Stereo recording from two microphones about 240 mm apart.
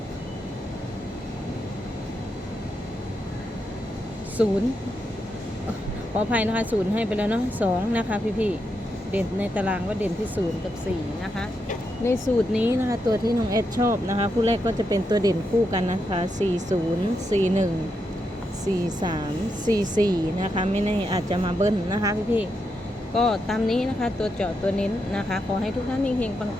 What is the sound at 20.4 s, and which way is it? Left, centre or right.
Speech, right.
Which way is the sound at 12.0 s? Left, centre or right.
Centre.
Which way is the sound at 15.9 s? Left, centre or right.
Right.